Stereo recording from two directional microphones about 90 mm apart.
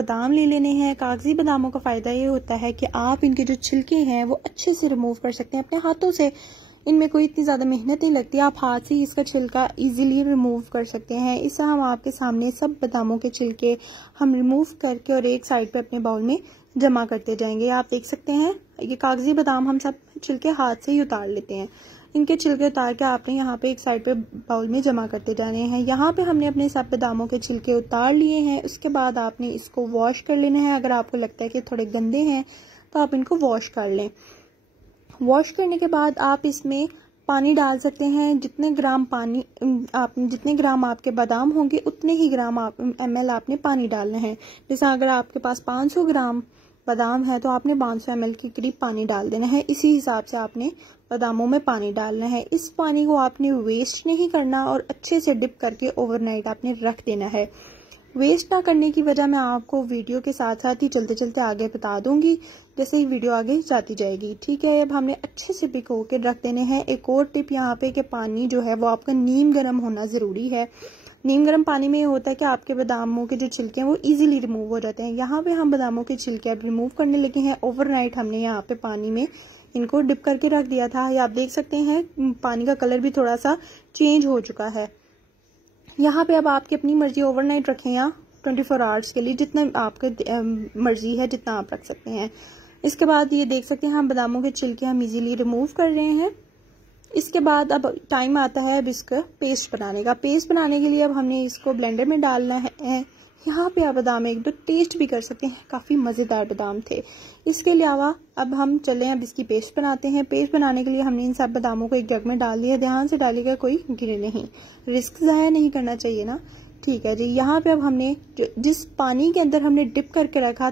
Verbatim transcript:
बादाम ले लेने हैं। कागजी बादामों का फ़ायदा ये होता है कि आप इनके जो छिलके हैं वो अच्छे से रिमूव कर सकते हैं अपने हाथों से। इनमें कोई इतनी ज़्यादा मेहनत नहीं लगती, आप हाथ से इसका छिलका इजीली रिमूव कर सकते हैं। इससे हम आपके सामने सब बादामों के छिलके हम रिमूव करके और एक साइड पे अपने बाउल में जमा करते जाएंगे। आप देख सकते हैं ये कागजी बादाम हम सब छिलके हाथ से ही उतार लेते हैं। इनके छिलके उतार के आपने यहाँ पे एक साइड पे बाउल में जमा करते जाने हैं। यहाँ पे हमने अपने सब बादामों के छिलके उतार लिए हैं। उसके बाद आपने इसको वॉश कर लेना है। अगर आपको लगता है कि थोड़े गंदे हैं तो आप इनको वॉश कर लें। वॉश करने के बाद आप इसमें पानी डाल सकते हैं। जितने ग्राम पानी आप जितने ग्राम आपके बादाम होंगे उतने ही ग्राम आप एम एल आपने पानी डालना है। जैसे अगर आपके पास पाँच सौ ग्राम बादाम है तो आपने पाँच सौ एम एल के करीब पानी डाल देना है। इसी हिसाब से आपने बादामों में पानी डालना है। इस पानी को आपने वेस्ट नहीं करना और अच्छे से डिप करके ओवरनाइट आपने रख देना है। वेस्ट ना करने की वजह मैं आपको वीडियो के साथ साथ ही चलते चलते आगे बता दूंगी, जैसे ही वीडियो आगे जाती जाएगी। ठीक है, अब हमने अच्छे से भिगो के रख देने हैं। एक और टिप यहाँ पे कि पानी जो है वो आपका नीम गर्म होना ज़रूरी है। नीम गर्म पानी में ये होता है कि आपके बादामों के जो छिलके हैं वो इजीली रिमूव हो जाते हैं। यहाँ पे हम बादामों के छिलके अब रिमूव करने लगे हैं। ओवरनाइट हमने यहाँ पे पानी में इनको डिप करके रख दिया था। ये आप देख सकते हैं पानी का कलर भी थोड़ा सा चेंज हो चुका है। यहाँ पे अब आपकी अपनी मर्जी ओवरनाइट रखें या ट्वेंटी फोर आवर्स के लिए, जितना आपके मर्जी है जितना आप रख सकते हैं। इसके बाद ये देख सकते हैं हम बादामों के छिलके हम इजीली रिमूव कर रहे हैं। इसके बाद अब टाइम आता है अब इसका पेस्ट बनाने का। पेस्ट बनाने के लिए अब हमने इसको ब्लेंडर में डालना है। यहाँ पे आप बादाम एक दो टेस्ट भी कर सकते हैं, काफ़ी मज़ेदार बादाम थे। इसके अलावा अब हम चले अब इसकी पेस्ट बनाते हैं। पेस्ट बनाने के लिए हमने इन सब बादामों को एक जग में डाल दिया। ध्यान से डालिएगा, कोई गिरे नहीं, रिस्क ज़ाया नहीं करना चाहिए ना। ठीक है जी, यहाँ पे अब हमने जिस पानी के अंदर हमने डिप करके रखा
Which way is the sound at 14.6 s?
45° right (ahead or behind).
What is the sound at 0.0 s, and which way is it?
A woman's voice, 30° right (ahead or behind).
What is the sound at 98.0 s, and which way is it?
Speech, 50° right (ahead or behind).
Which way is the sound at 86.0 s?
35° right (ahead or behind).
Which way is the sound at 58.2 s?
45° right (ahead or behind).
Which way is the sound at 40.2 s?
45° right (ahead or behind).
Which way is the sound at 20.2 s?
40° right (ahead or behind).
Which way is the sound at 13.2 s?
65° right (ahead or behind).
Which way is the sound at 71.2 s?
35° right (ahead or behind).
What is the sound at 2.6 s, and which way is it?
Speech, 45° right (ahead or behind).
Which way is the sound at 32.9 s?
35° right (ahead or behind).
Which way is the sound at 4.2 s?
65° right (ahead or behind).